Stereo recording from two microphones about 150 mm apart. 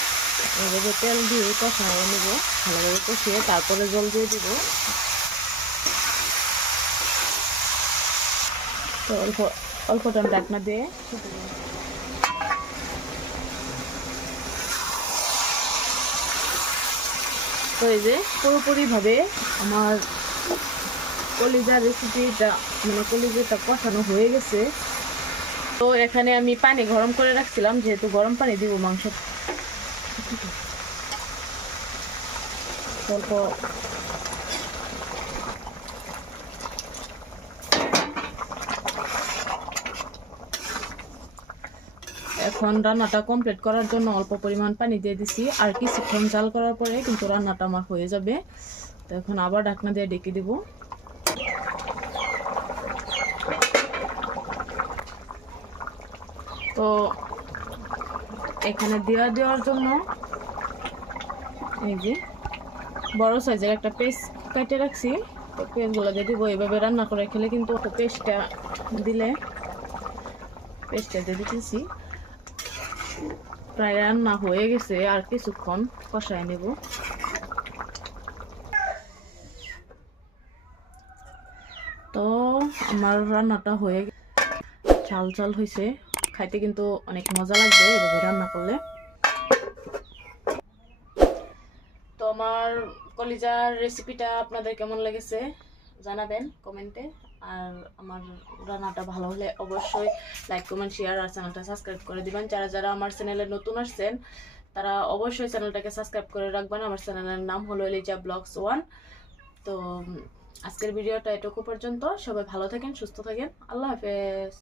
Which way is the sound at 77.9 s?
40° left (ahead or behind).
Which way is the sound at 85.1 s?
50° right (ahead or behind).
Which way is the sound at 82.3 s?
65° right (ahead or behind).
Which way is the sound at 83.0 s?
70° right (ahead or behind).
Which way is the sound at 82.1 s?
50° right (ahead or behind).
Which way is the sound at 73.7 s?
55° right (ahead or behind).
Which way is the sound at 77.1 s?
45° left (ahead or behind).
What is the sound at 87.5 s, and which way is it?
Bell, centre (ahead or behind).